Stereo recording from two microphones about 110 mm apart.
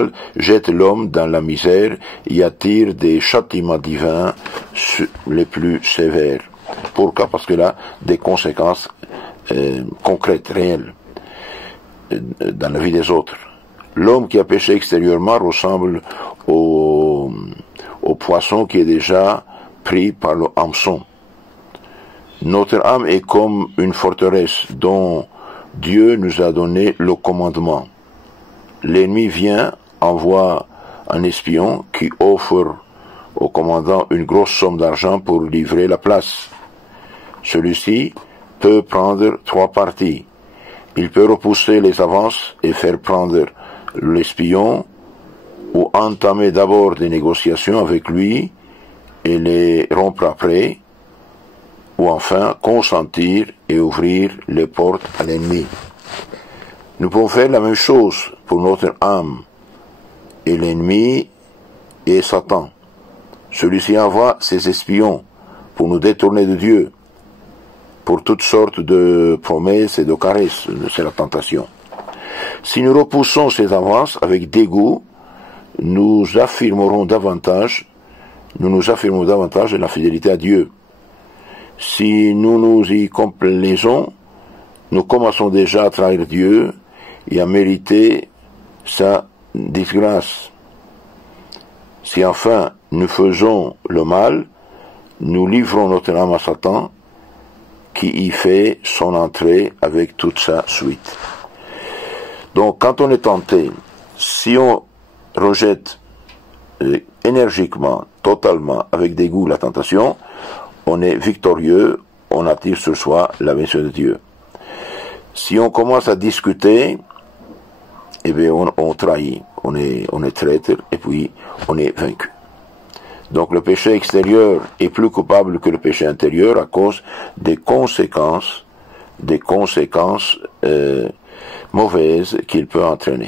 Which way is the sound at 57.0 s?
25° left (ahead or behind).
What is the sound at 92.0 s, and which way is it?
Speech, 20° left (ahead or behind).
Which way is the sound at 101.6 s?
25° left (ahead or behind).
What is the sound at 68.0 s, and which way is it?
Speech, 25° left (ahead or behind).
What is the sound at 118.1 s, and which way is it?
Speech, 25° left (ahead or behind).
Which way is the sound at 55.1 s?
30° left (ahead or behind).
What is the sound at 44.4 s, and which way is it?
Speech, 15° left (ahead or behind).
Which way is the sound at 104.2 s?
25° left (ahead or behind).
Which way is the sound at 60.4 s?
25° left (ahead or behind).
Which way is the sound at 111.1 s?
20° left (ahead or behind).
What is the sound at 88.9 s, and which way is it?
Speech, 20° left (ahead or behind).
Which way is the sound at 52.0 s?
20° left (ahead or behind).